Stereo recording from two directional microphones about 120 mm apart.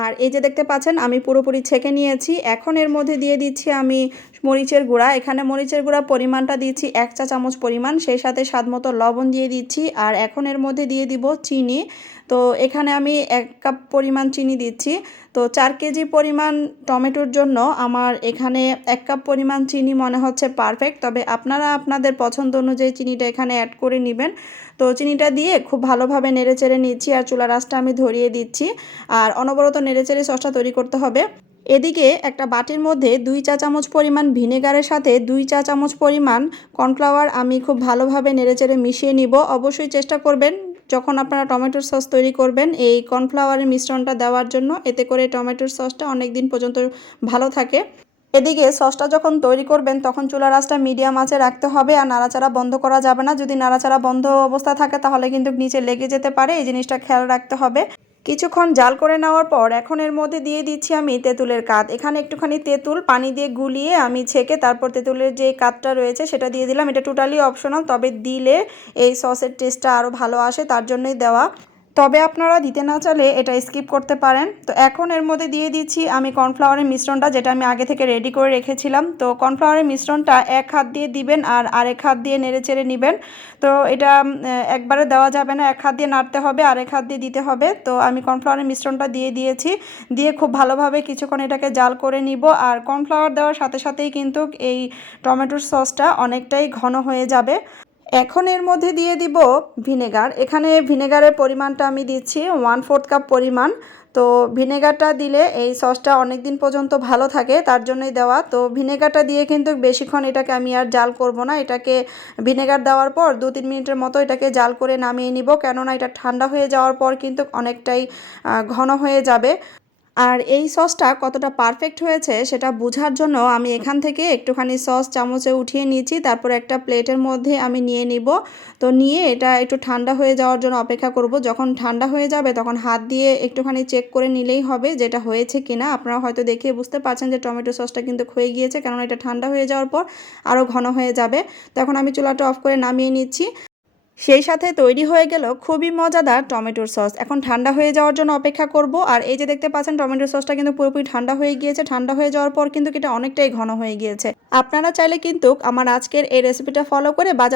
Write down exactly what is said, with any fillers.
আর এই যে দেখতে পাচ্ছেন আমি পুরোপুরি ছেঁকে নিয়েছি। এখন এর মধ্যে দিয়ে দিচ্ছি আমি মরিচের গুঁড়া। এখানে মরিচের গুঁড়া পরিমাণটা দিচ্ছি এক চা চামচ পরিমাণ, সেই সাথে স্বাদমতো লবণ দিয়ে দিচ্ছি। আর এখন এর মধ্যে দিয়ে দিব চিনি। তো এখানে আমি এক কাপ পরিমাণ চিনি দিচ্ছি। তো চার কেজি পরিমাণ টমেটোর জন্য আমার এখানে এক কাপ পরিমাণ চিনি মনে হচ্ছে পারফেক্ট, তবে আপনারা আপনাদের পছন্দ অনুযায়ী চিনিটা এখানে অ্যাড করে নেবেন। তো চিনিটা দিয়ে খুব ভালোভাবে নেড়েচেড়ে নিচ্ছি আর চুলার আঁচটা আমি ধরিয়ে দিচ্ছি। আর অনবরত নেড়েচেড়ে সসটা তৈরি করতে হবে। এদিকে একটা বাটির মধ্যে দুই চা চামচ পরিমাণ ভিনেগারের সাথে দুই চা চামচ পরিমাণ কর্নফ্লাওয়ার আমি খুব ভালোভাবে নেড়েচেড়ে মিশিয়ে নিব। অবশ্যই চেষ্টা করবেন যখন আপনারা টমেটোর সস তৈরি করবেন এই কর্নফ্লাওয়ারের মিশ্রণটা দেওয়ার জন্য, এতে করে টমেটোর সসটা অনেক দিন পর্যন্ত ভালো থাকে। এদিকে সসটা যখন তৈরি করবেন তখন চুলার আঁচটা মিডিয়াম আঁচে রাখতে হবে আর নাড়াচাড়া বন্ধ করা যাবে না। যদি নাড়াচাড়া বন্ধ অবস্থা থাকে তাহলে কিন্তু নিচে লেগে যেতে পারে, এই জিনিসটা খেয়াল রাখতে হবে। কিছুক্ষণ জাল করে নেওয়ার পর এখন এর মধ্যে দিয়ে দিচ্ছি আমি তেঁতুলের কাত। এখানে একটুখানি তেঁতুল পানি দিয়ে গুলিয়ে আমি ছেঁকে তারপর তেঁতুলের যে কাতটা রয়েছে সেটা দিয়ে দিলাম। এটা টোটালি অপশনাল, তবে দিলে এই সসের টেস্টটা আরও ভালো আসে তার জন্যই দেওয়া, তবে আপনারা দিতে না চাইলে এটা স্কিপ করতে পারেন। তো এখন এর মধ্যে দিয়ে দিচ্ছি আমি কর্নফ্লাওয়ারের মিশ্রণটা, যেটা আমি আগে থেকে রেডি করে রেখেছিলাম। তো কর্নফ্লাওয়ারের মিশ্রণটা এক হাত দিয়ে দিবেন আর আরেক হাত দিয়ে নেড়ে চেড়ে নেবেন। তো এটা একবারে দেওয়া যাবে না, এক হাত দিয়ে নাড়তে হবে আরেক হাত দিয়ে দিতে হবে। তো আমি কর্নফ্লাওয়ারের মিশ্রণটা দিয়ে দিয়েছি, দিয়ে খুব ভালোভাবে কিছুক্ষণ এটাকে জাল করে নিব। আর কর্নফ্লাওয়ার দেওয়ার সাথে সাথেই কিন্তু এই টমেটোর সসটা অনেকটাই ঘন হয়ে যাবে। এখন এর মধ্যে দিয়ে দিব ভিনেগার। এখানে ভিনেগারের পরিমাণটা আমি দিচ্ছি ওয়ান ফোর্থ কাপ পরিমাণ। তো ভিনেগারটা দিলে এই সসটা অনেক দিন পর্যন্ত ভালো থাকে তার জন্যই দেওয়া। তো ভিনেগারটা দিয়ে কিন্তু বেশিক্ষণ এটাকে আমি আর জাল করব না। এটাকে ভিনেগার দেওয়ার পর দু তিন মিনিটের মতো এটাকে জাল করে নামিয়ে নিব, কেননা এটা ঠান্ডা হয়ে যাওয়ার পর কিন্তু অনেকটাই ঘন হয়ে যাবে। আর এই সসটা কতটা পারফেক্ট হয়েছে সেটা বোঝার জন্য আমি এখান থেকে একটুখানি সস চামচে উঠিয়ে নিয়েছি, তারপর একটা প্লেটের মধ্যে আমি নিয়ে নিব। তো নিয়ে এটা একটু ঠান্ডা হয়ে যাওয়ার জন্য অপেক্ষা করব। যখন ঠান্ডা হয়ে যাবে তখন হাত দিয়ে একটুখানি চেক করে নিলেই হবে যেটা হয়েছে কিনা। আপনারা হয়তো দেখে বুঝতে পারছেন যে টমেটো সসটা কিন্তু হয়ে গিয়েছে, কেননা এটা ঠান্ডা হয়ে যাওয়ার পর আরও ঘন হয়ে যাবে। তখন আমি চুলাটা অফ করে নামিয়ে নিচ্ছি। সেই সাথে তৈরি হয়ে গেল খুবই মজাদার টমেটোর সস। এখন ঠান্ডা হয়ে যাওয়ার জন্য অপেক্ষা করব। আর এই যে দেখতে পাচ্ছেন টমেটোর সসটা কিন্তু পুরোপুরি ঠান্ডা হয়ে গিয়েছে। ঠান্ডা হয়ে যাওয়ার পর কিন্তু এটা অনেকটাই ঘন হয়ে গিয়েছে। আপনারা চাইলে কিন্তু আমার আজকের এই রেসিপিটা ফলো করে বাজার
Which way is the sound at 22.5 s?
25° left (ahead or behind).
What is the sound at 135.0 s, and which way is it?
A woman's voice, 30° left (ahead or behind).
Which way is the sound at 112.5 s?
25° left (ahead or behind).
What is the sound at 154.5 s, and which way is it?
Speech, 40° left (ahead or behind).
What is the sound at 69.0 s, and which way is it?
A woman's voice, 25° left (ahead or behind).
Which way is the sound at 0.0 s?
30° left (ahead or behind).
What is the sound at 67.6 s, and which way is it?
A woman's voice, 15° left (ahead or behind).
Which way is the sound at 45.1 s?
30° left (ahead or behind).